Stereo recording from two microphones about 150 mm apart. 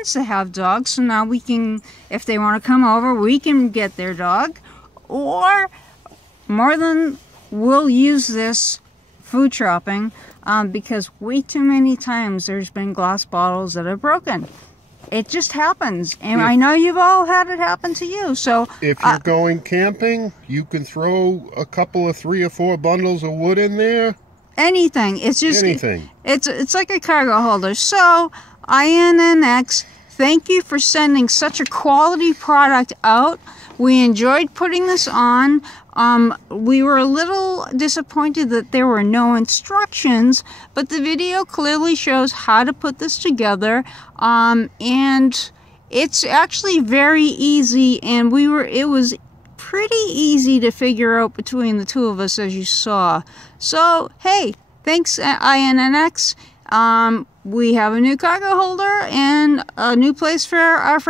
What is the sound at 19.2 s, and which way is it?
Speech, 80° right.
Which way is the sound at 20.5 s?
80° right.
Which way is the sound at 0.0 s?
Centre (ahead or behind).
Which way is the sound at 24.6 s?
5° left (ahead or behind).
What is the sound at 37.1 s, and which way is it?
Speech, 5° left (ahead or behind).